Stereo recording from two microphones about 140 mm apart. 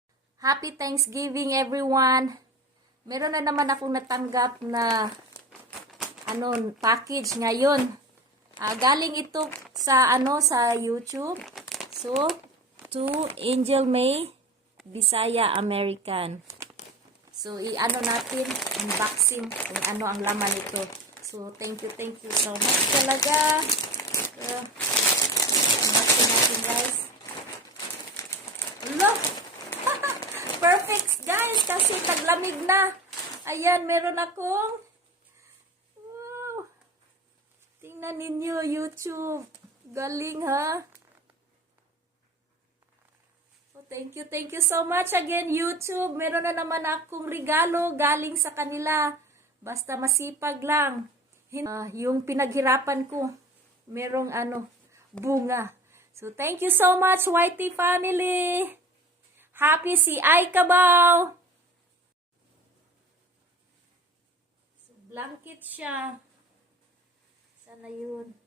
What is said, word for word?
Happy Thanksgiving everyone! Meron na naman akong natanggap na ano, package ngayon. Uh, galing ito sa ano sa YouTube. So, to Angel May Bisaya American. So, i-ano natin, unboxing kung ano ang laman ito. So, thank you, thank you so much talaga. Uh, unboxing natin, guys. Look! Perfect, guys, kasi taglamig na. Ayan, meron akong wow. Tingnan ninyo, YouTube. Galing, ha? Oh, thank you, thank you so much again, YouTube. Meron na naman akong regalo galing sa kanila. Basta masipag lang. Uh, yung pinaghirapan ko, merong ano, bunga. So, thank you so much, Whitey family. Happy si Ay Kabaw. So, blanket siya. Sana yun.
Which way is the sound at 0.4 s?
25° right (ahead or behind).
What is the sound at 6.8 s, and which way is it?
Speech, 25° right (ahead or behind).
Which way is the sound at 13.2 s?
45° right (ahead or behind).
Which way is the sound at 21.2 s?
20° right (ahead or behind).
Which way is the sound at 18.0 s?
Centre (ahead or behind).